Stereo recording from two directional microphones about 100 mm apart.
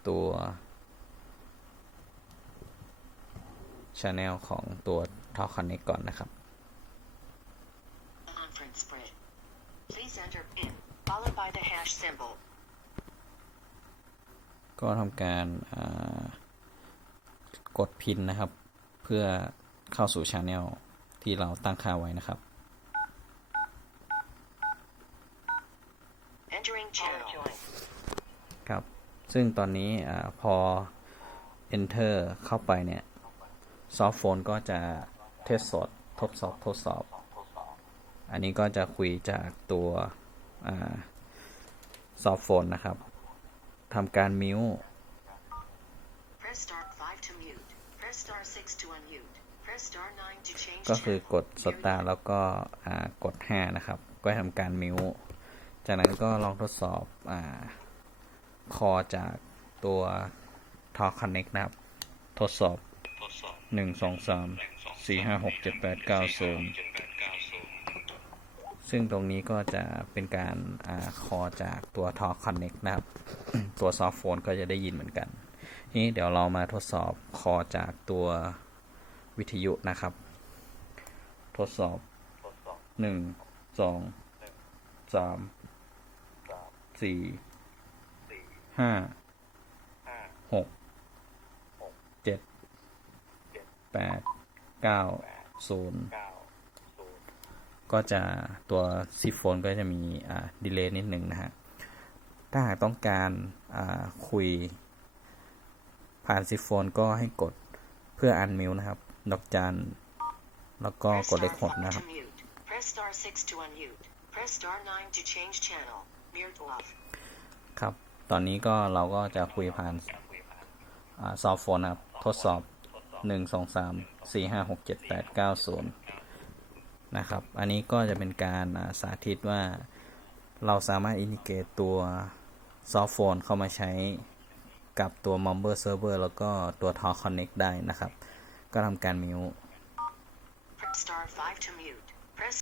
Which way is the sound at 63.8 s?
25° right (ahead or behind).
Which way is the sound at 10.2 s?
40° left (ahead or behind).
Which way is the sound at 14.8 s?
45° right (ahead or behind).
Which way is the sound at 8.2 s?
50° left (ahead or behind).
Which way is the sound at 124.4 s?
Centre (ahead or behind).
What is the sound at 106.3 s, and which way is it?
Speech, 30° right (ahead or behind).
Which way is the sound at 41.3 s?
15° right (ahead or behind).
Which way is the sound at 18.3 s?
50° right (ahead or behind).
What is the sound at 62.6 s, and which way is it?
Speech, centre (ahead or behind).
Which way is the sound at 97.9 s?
30° right (ahead or behind).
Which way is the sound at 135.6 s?
30° right (ahead or behind).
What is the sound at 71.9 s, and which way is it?
Speech, 20° right (ahead or behind).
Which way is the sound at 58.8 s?
5° right (ahead or behind).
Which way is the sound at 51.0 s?
20° right (ahead or behind).